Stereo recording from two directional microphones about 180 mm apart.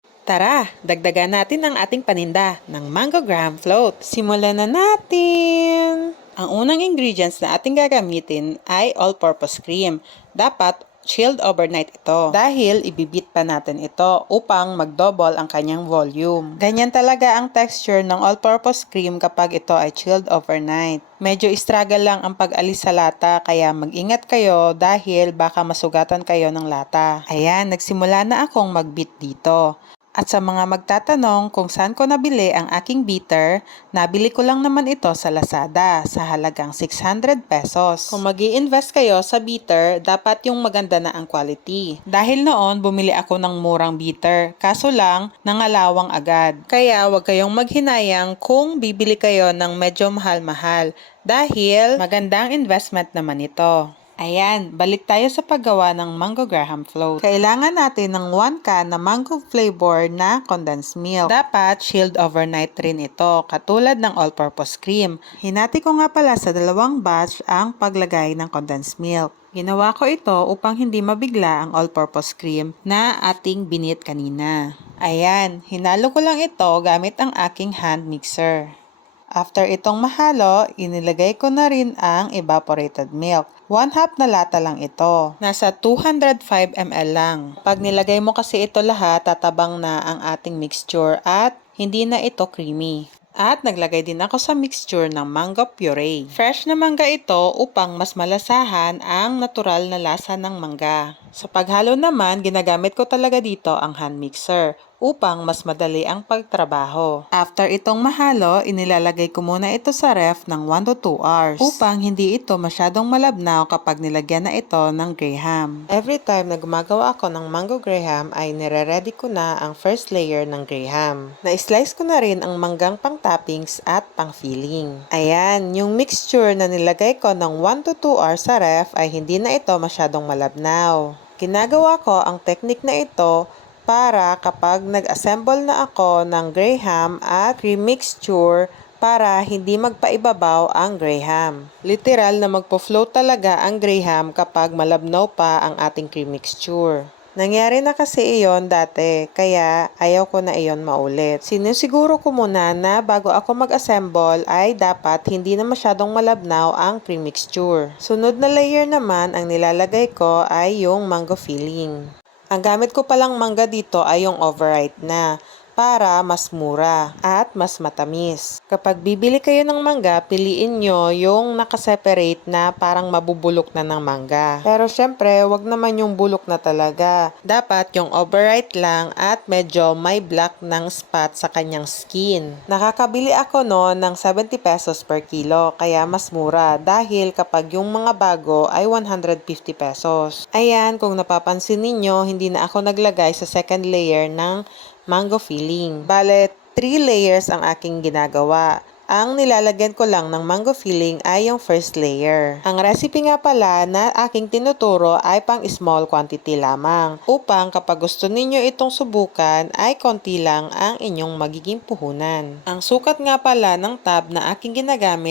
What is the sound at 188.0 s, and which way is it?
A woman's voice, 35° left (ahead or behind).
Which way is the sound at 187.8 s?
20° left (ahead or behind).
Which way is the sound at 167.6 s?
40° left (ahead or behind).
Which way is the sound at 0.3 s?
50° left (ahead or behind).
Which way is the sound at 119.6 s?
35° left (ahead or behind).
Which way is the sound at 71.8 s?
45° left (ahead or behind).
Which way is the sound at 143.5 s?
45° left (ahead or behind).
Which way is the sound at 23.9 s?
45° left (ahead or behind).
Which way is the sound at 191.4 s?
40° left (ahead or behind).